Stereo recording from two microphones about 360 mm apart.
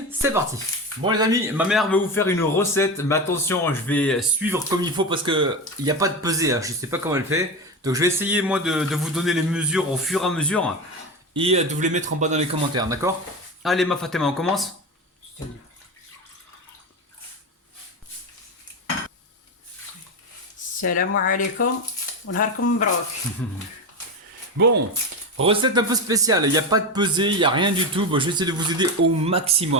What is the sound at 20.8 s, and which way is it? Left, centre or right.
Speech, left.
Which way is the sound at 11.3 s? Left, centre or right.
Centre.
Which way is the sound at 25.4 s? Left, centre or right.
Centre.